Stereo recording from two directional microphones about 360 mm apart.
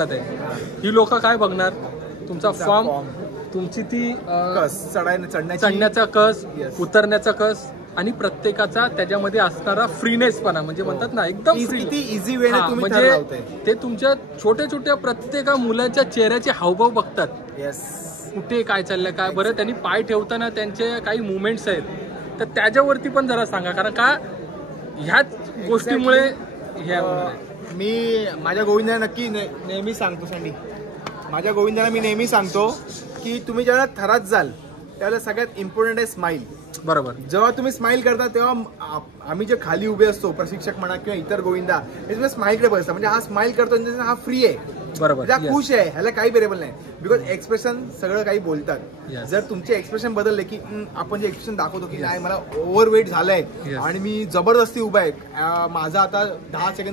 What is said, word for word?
ही लोक काय बघणार? तुमचा फॉर्म, तुमची ती चढण्याचा कस, उतरण्याचा कस आणि प्रत्येकाचा त्याच्यामध्ये असणारा फ्रीनेसपणा, म्हणजे म्हणतात ना एकदम इझी वे, म्हणजे ते तुमच्या छोट्या छोट्या प्रत्येका मुलाच्या चेहऱ्याचे हावभाव बघतात. कुठे काय चाललंय काय. बरं, त्यांनी पाय ठेवताना त्यांचे काही मुवमेंट्स आहेत तर त्याच्यावरती पण जरा सांगा, कारण का ह्याच गोष्टीमुळे ह्या मी माझ्या गोविंदाला नक्की नेहमी सांगतो सँडी माझ्या गोविंदाला मी नेहमी सांगतो की तुम्ही जेव्हा थरात जाल त्यावेळेला सगळ्यात इम्पॉर्टंट आहे स्माईल. बरोबर. जेव्हा तुम्ही स्माईल करता तेव्हा आम्ही जे खाली उभे असतो, प्रशिक्षक म्हणा किंवा इतर गोविंदा, हे तुम्ही स्माईलकडे बघता, म्हणजे हा स्माईल करतो हा फ्री आहे. बरोबर. हा खुश आहे, ह्याला काही व्हेरिएबल नाही. बिकॉज एक्सप्रेशन सगळं काही बोलतात. जर तुमचे एक्सप्रेशन बदलले की आपण जे एक्सप्रेशन दाखवतो की नाही मला ओव्हरवेट झालंय आणि मी जबरदस्ती उभा आहे, माझा आता दहा सेकंद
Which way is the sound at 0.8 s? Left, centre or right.
Centre.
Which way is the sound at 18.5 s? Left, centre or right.
Centre.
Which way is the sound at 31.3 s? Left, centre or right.
Right.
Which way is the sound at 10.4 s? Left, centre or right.
Centre.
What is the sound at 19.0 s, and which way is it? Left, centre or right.
Speech, centre.